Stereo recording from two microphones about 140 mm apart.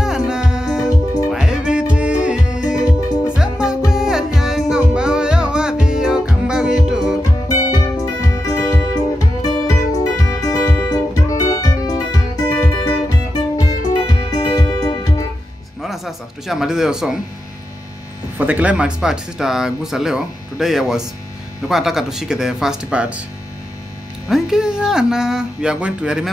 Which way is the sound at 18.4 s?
10° right (ahead or behind).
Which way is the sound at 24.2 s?
5° right (ahead or behind).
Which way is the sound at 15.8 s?
Centre (ahead or behind).